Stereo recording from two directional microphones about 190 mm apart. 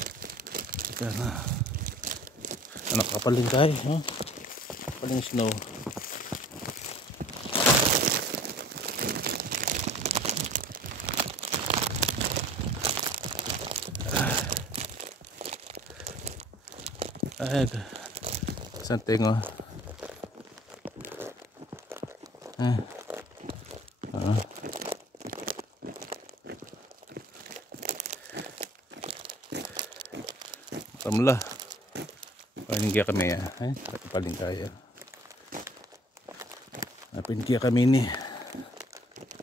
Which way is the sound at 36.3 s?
15° right (ahead or behind).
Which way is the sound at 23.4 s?
45° right (ahead or behind).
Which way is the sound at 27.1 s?
55° right (ahead or behind).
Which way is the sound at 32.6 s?
10° left (ahead or behind).